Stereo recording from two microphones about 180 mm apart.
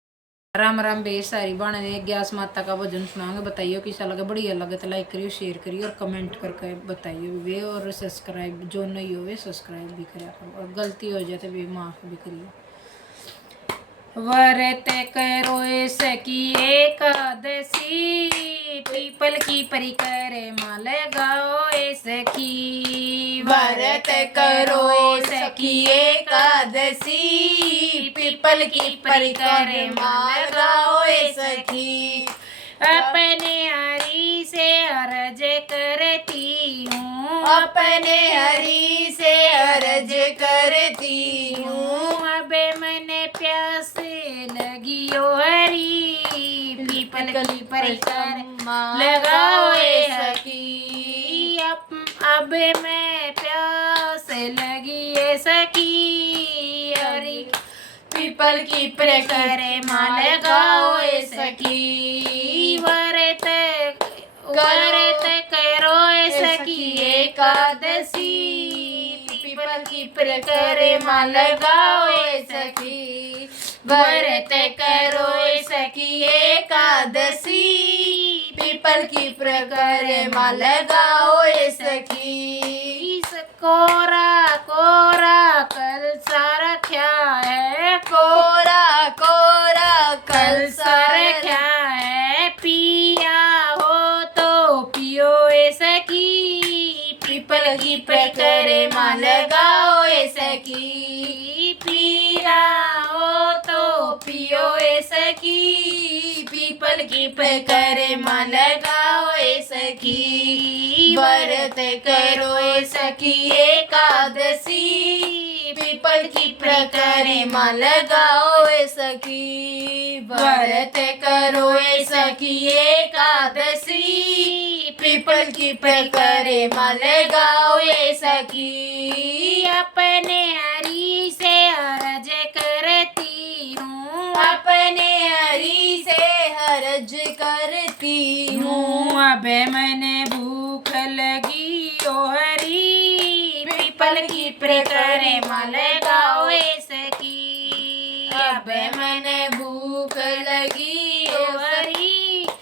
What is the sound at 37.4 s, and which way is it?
Child singing, 20° left (ahead or behind).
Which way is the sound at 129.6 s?
5° right (ahead or behind).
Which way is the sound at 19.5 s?
5° right (ahead or behind).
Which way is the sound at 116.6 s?
20° left (ahead or behind).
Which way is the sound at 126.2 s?
Centre (ahead or behind).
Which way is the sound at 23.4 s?
25° left (ahead or behind).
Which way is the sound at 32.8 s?
5° right (ahead or behind).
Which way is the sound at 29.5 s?
Centre (ahead or behind).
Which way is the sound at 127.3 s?
20° left (ahead or behind).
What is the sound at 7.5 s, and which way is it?
Speech, 5° right (ahead or behind).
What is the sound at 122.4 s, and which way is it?
Speech, 20° left (ahead or behind).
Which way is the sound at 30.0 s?
20° left (ahead or behind).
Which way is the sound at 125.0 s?
20° left (ahead or behind).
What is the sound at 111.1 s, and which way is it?
Music, 20° left (ahead or behind).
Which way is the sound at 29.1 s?
20° left (ahead or behind).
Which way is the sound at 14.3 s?
Centre (ahead or behind).